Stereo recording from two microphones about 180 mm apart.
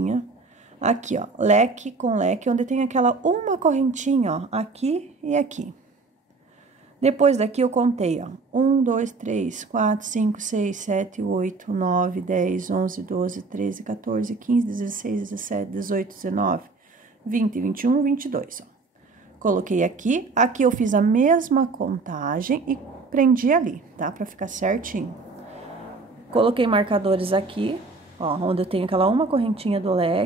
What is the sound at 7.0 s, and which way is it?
A woman's voice, 40° right (ahead or behind).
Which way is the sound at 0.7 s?
40° right (ahead or behind).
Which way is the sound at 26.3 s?
30° right (ahead or behind).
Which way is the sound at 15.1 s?
50° right (ahead or behind).